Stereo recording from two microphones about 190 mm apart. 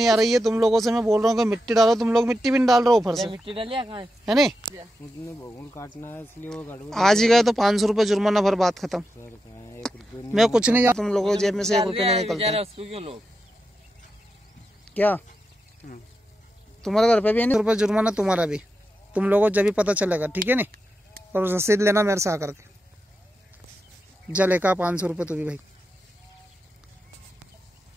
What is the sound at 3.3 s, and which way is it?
Speech, 25° right (ahead or behind).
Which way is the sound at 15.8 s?
50° left (ahead or behind).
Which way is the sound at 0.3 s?
Centre (ahead or behind).